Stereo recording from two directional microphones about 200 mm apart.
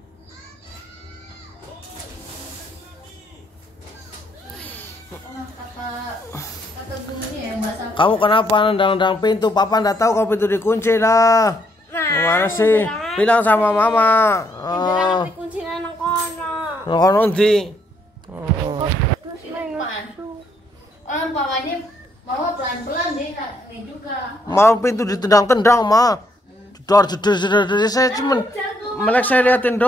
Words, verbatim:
Kamu kenapa nendang-nendang pintu? Papa nggak tahu kalau pintu dikunci dah. Nah, gimana sih? Bilang sama mama. Oh. Dikunci nang kono. Nang kono ndi? Oh. Orang papanya bawa pelan-pelan deh, ini juga. Mau pintu ditendang-tendang, Ma. Jedor jedor jedor. Saya cuma melek saya liatin doang.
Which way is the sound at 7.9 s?
25° left (ahead or behind).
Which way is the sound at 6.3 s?
15° left (ahead or behind).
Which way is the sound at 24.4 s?
15° left (ahead or behind).